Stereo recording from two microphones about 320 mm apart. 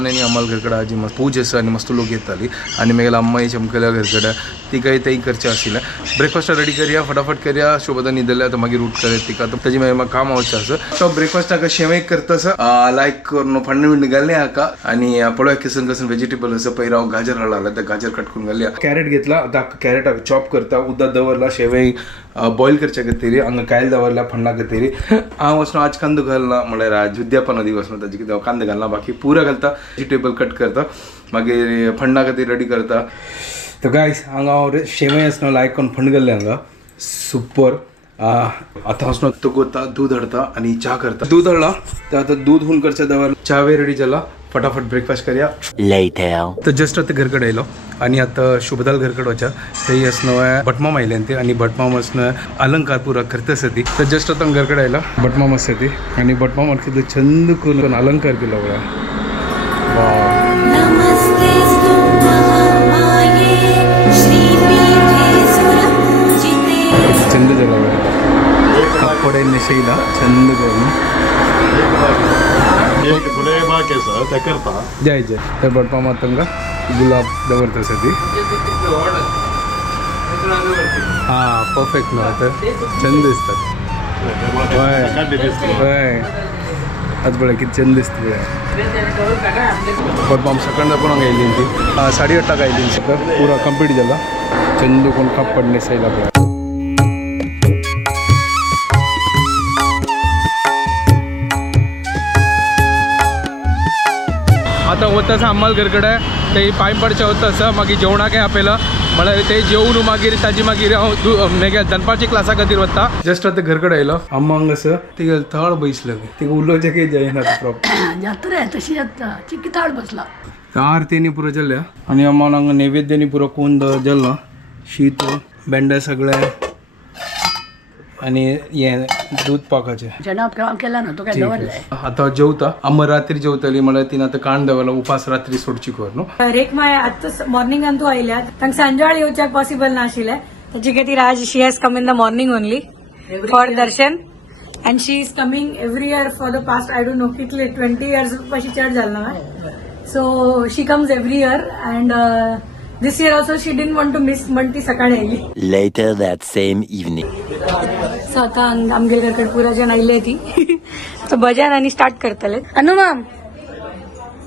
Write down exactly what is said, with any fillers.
नाही आम्हाला घरकडे आजी मस्त पूजेचं आणि मस्त लोक येताली आणि मग अम्माई चमकल्या घरकडे ती काही तेही करचे आशिल्लें ब्रेकफास्ट रेडी करूया फटाफट करूया शोभता न्हिदल्या तर मागीर उठ करत तिका ताजी मागीर काम आवडचें आसा तो ब्रेकफास्ट हाका शेवय करतासा लायक करून फंड बिंड घालले हाका आणि पळोवया किसन कसन व्हेजिटेबल आसा पयलीं हांव गाजर हाडला त्या गाजर कट करून घालया कॅरेट घेतला आतां कॅरेट हाका चॉप करता उदक दवरला शेवय बॉयल करचे खातीर हांगा कायल दवरल्या फंडा खातीर हांव वचून आज कांदो घालना म्हळ्यार आज उद्यापना दी वचून ताजे कितें कांदो घालना बाकी पुरा घालता व्हेजिटेबल कट करता मागीर फंडा खातीर रेडी करता तर गायस हांगा हांव शेवय आसना लायक करून फंड घाल्ले हांगा सुपर आतां वचून तोगोता दूध हाडता आनी च्या करता दूध हाडला तर आतां दूध हून करचे दवर चावे रेडी जाला फटाफट ब्रेकफास्ट करूया लेटर तर जस्ट आता घर कडेन आयलो आनी आतां शुभदाल घर कडेन वचा थंय आसनो भटमाम आयल्यान ती आनी भटमाम आसनो अलंकार पुरा करता आसा ती तर जस्ट आतां घर कडेन आयला भटमाम आसा ती आनी भटमाम कितें छंद करून अलंकार केलो वा छंद जाला कपडे नेसयला छंद करून एक थोडे बाकी आसा ते करता जय जय ते भटमाम तांकां गुलाब दवरता आसा ती हां परफेक्ट न्हू आतां छंद दिसतात हय हय आज बरें कितें छंद दिसता भटमाम सकाळ पण हांगा येयली ती साडे आठाक आयली सकाळ पुरा कंप्लीट जाला छंद कोण कापड नेसयला पळय आता होता आसा अम्माल घर कडेन ते पांय पडचें वता आसा मागीर जेवणाक आपयला म्हळ्यार ते जेवून मागीर ताजी मागीर हांव मेगे दनपारची क्लासा खातीर वता जस्ट आतां घर कडेन आयलो अम्मा हांगा आसा तिका थाळ बसला तिका उलोवचें काही जायना प्रोपर जाता रे तशी जाता चिकी थाळ बसला आरतीनी पुरो जाल्ल्या आनी अम्मान हांगा नैवेद्यानी पुरो कोण जाल्ला शीत बेंडे सगळे आणि हे दूध पाकाचे केला ना तो काय दवरले आता जेवता अम्मा रात्री जेवतली म्हळ्यार तिने आता काण दवरला उपास रात्री सोडची कर न्हू रेक माय आतां मॉर्निंगान तूं आयल्या तांकां सांजवाळ येवच्याक पॉसिबल नाशिल्लें ताजे खातीर आज शी has come in the morning only for Darshan and she is coming every year for the past I don't know कितले ट्वेंटी इयर्स पाशी चड जालें ना so she comes every year and this year also she didn't want to miss म्हणती सकाळी oily later that same evening so आता आमगे घरकडे पुरा जण आयले ती तो भजन आणि स्टार्ट करतले अनु मॅम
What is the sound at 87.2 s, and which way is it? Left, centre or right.
Speech, centre.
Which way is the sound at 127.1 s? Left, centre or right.
Centre.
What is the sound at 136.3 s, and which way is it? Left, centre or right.
A woman's voice, centre.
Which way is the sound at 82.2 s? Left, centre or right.
Centre.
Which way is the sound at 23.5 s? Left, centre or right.
Centre.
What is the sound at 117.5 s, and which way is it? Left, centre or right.
Speech, centre.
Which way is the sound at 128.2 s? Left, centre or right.
Centre.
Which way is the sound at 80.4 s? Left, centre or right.
Centre.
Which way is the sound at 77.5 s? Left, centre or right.
Centre.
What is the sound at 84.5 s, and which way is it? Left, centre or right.
Speech, centre.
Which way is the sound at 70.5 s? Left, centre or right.
Centre.